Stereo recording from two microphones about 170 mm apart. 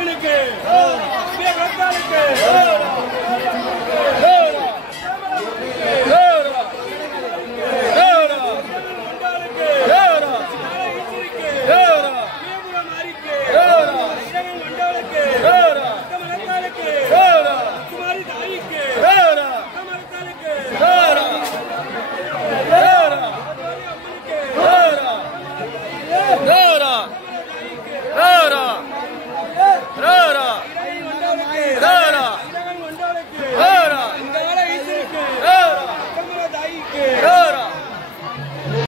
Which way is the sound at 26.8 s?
35° right (ahead or behind).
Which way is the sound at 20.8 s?
85° right.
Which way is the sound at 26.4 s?
60° right (ahead or behind).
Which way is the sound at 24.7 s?
90° right.